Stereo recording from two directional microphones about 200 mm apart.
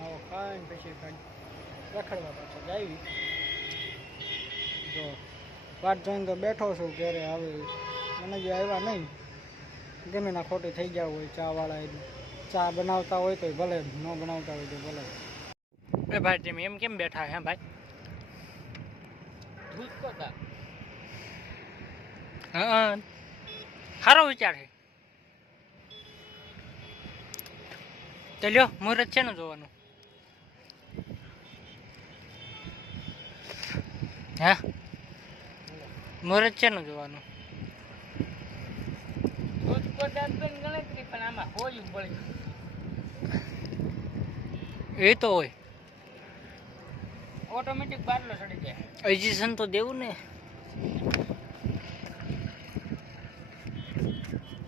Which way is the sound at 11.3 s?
15° left (ahead or behind).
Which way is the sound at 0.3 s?
10° right (ahead or behind).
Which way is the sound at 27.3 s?
10° left (ahead or behind).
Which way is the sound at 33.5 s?
15° right (ahead or behind).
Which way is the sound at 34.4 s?
Centre (ahead or behind).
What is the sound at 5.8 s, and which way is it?
Speech, centre (ahead or behind).